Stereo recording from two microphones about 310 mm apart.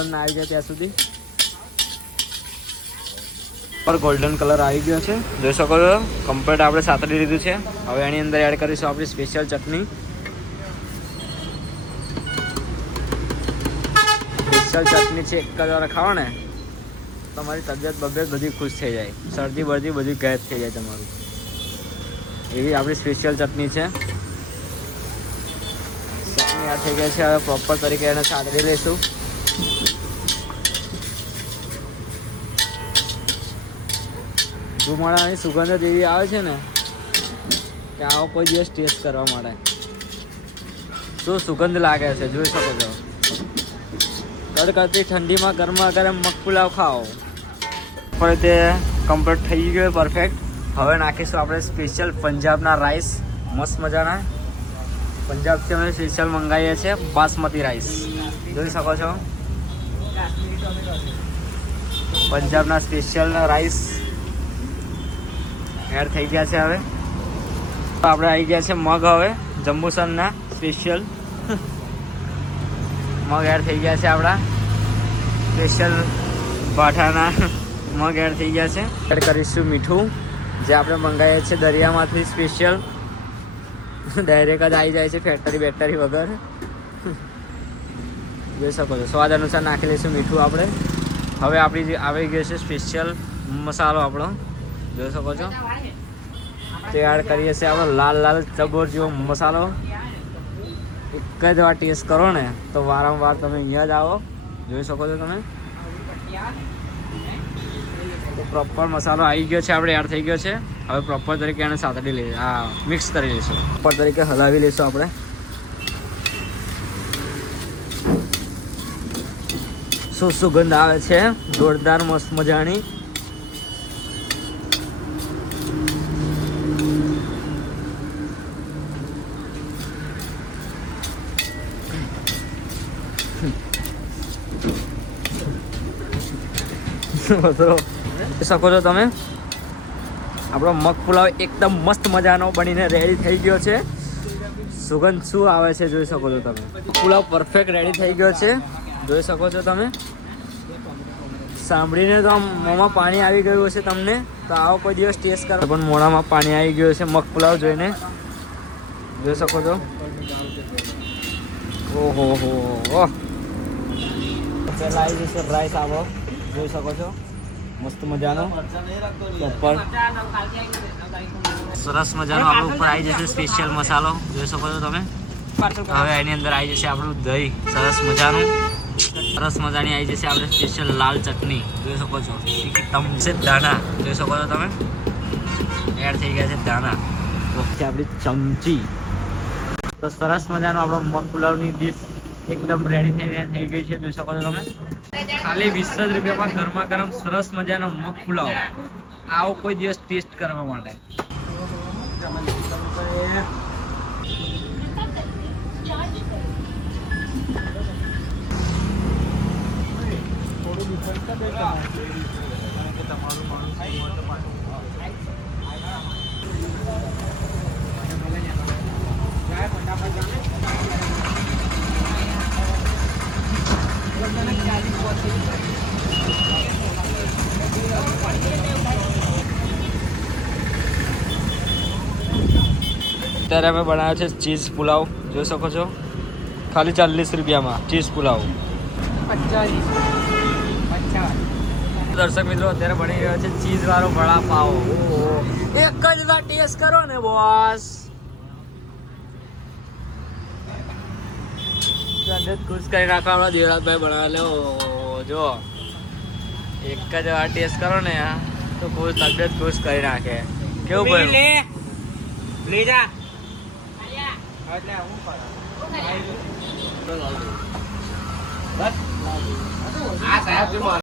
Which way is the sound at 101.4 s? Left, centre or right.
Centre.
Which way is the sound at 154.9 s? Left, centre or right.
Centre.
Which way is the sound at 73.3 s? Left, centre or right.
Centre.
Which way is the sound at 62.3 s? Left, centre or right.
Centre.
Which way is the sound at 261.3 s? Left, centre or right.
Right.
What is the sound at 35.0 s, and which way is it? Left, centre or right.
Speech, centre.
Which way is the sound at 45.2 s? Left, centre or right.
Centre.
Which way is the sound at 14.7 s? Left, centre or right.
Centre.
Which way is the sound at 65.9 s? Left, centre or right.
Centre.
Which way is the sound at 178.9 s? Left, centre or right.
Centre.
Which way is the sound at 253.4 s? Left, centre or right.
Centre.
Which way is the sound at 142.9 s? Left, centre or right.
Centre.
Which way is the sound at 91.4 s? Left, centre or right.
Centre.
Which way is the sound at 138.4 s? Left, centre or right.
Centre.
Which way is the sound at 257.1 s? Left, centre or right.
Centre.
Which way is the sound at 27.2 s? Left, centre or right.
Centre.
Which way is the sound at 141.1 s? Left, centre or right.
Centre.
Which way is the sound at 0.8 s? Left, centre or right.
Centre.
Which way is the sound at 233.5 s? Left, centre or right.
Centre.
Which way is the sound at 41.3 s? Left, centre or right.
Centre.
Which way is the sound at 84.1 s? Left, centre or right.
Centre.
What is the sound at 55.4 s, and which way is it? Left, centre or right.
Speech, centre.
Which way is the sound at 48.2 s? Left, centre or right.
Centre.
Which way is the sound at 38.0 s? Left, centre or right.
Centre.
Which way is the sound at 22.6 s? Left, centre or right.
Centre.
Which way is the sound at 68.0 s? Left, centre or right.
Centre.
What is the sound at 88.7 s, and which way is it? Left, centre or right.
Speech, centre.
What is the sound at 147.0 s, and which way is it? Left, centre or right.
Speech, centre.